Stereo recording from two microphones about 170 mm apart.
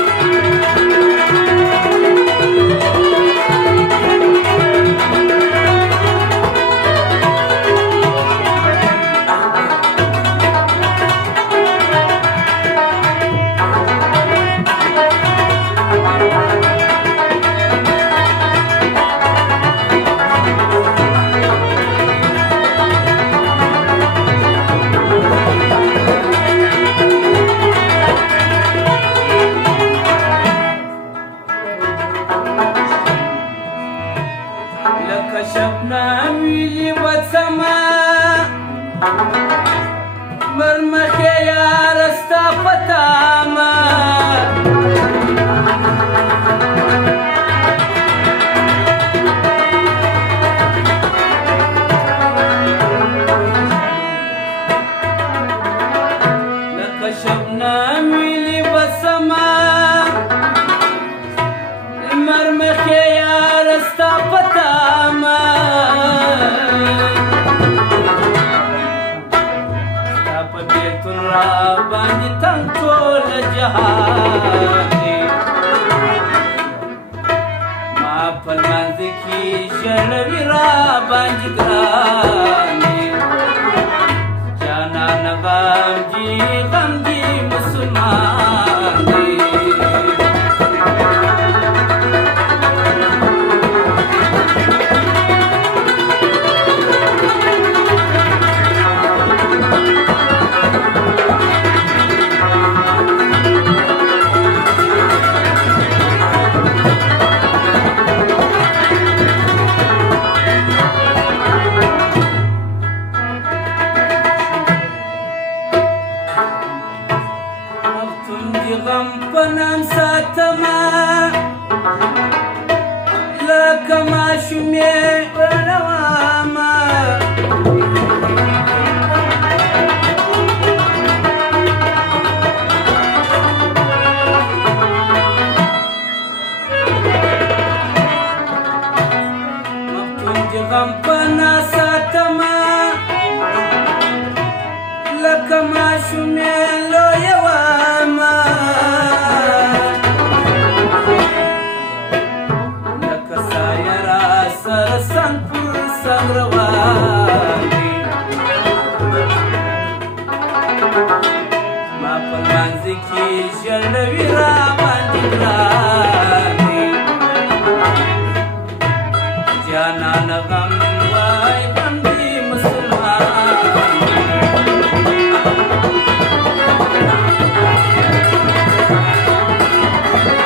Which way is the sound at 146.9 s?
15° left (ahead or behind).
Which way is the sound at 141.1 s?
20° left (ahead or behind).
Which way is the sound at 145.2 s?
15° left (ahead or behind).